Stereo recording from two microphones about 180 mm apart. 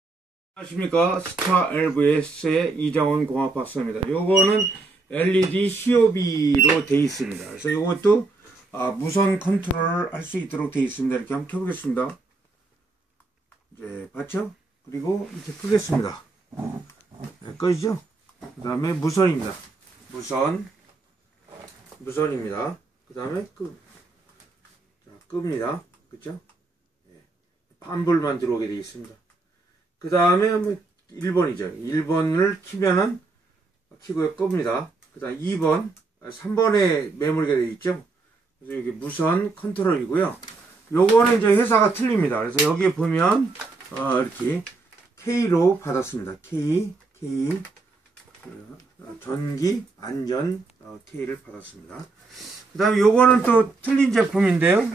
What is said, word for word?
안녕하십니까. 스타엘브에스의 이장원 공학박사입니다. 요거는 엘이디 씨오비로 되어 있습니다. 그래서 이것도 아, 무선 컨트롤을 할 수 있도록 되어 있습니다. 이렇게 한번 켜보겠습니다. 이제 봤죠? 그리고 이렇게 끄겠습니다. 네, 꺼지죠? 그 다음에 무선입니다. 무선 무선입니다. 그 다음에 끄 자, 끕니다. 그쵸? 네. 반불만 들어오게 되어 있습니다. 그 다음에 일 번이죠. 일 번을 키면은 키고요, 끕니다. 그 다음 이 번, 삼 번에 메모리가 되어 있죠. 그래서 이게 무선 컨트롤이고요. 요거는 이제 회사가 틀립니다. 그래서 여기에 보면 어, 이렇게 K로 받았습니다. K, K 전기 안전 어, K를 받았습니다. 그 다음에 요거는 또 틀린 제품인데요.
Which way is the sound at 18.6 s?
20° left (ahead or behind).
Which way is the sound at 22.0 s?
15° left (ahead or behind).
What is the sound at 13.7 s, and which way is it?
Speech, 10° left (ahead or behind).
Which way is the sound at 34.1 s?
15° left (ahead or behind).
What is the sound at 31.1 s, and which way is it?
Speech, 15° left (ahead or behind).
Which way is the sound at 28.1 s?
20° left (ahead or behind).